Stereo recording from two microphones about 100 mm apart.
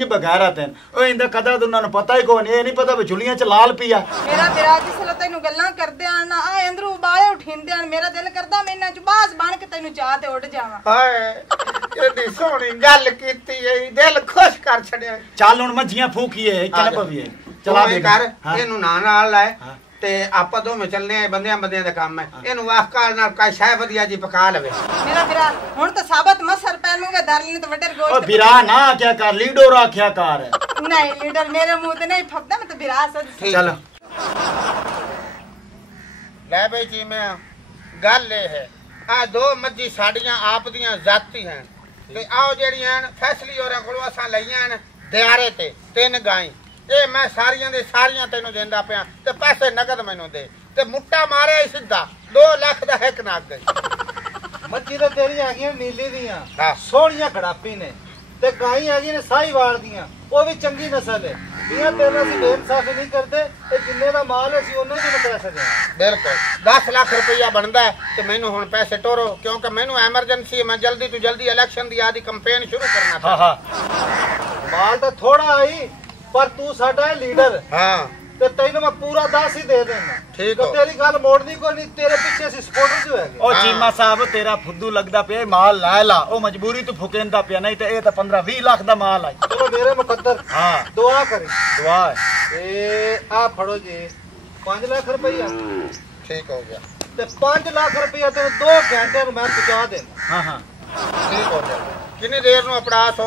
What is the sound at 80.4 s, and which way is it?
Speech, 10° left (ahead or behind).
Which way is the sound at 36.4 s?
25° left (ahead or behind).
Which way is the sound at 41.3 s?
10° left (ahead or behind).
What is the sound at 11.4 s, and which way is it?
Speech, centre (ahead or behind).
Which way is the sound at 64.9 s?
5° left (ahead or behind).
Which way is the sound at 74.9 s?
15° left (ahead or behind).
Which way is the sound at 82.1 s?
5° left (ahead or behind).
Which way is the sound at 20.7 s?
10° left (ahead or behind).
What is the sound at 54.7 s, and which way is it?
A man's voice, 15° left (ahead or behind).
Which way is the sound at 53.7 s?
Centre (ahead or behind).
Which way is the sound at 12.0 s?
10° left (ahead or behind).